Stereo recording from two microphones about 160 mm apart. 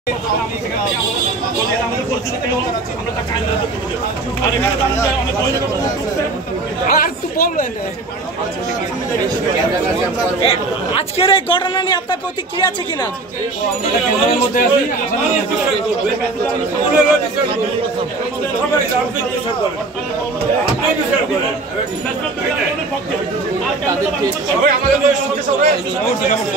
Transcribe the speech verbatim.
আর তো বলবেন আজকের এই ঘটনা নিয়ে আপনার প্রতিক্রিয়া আছে কিনা?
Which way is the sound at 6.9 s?
65° left (ahead or behind).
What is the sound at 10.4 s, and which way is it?
A man's voice, 35° left (ahead or behind).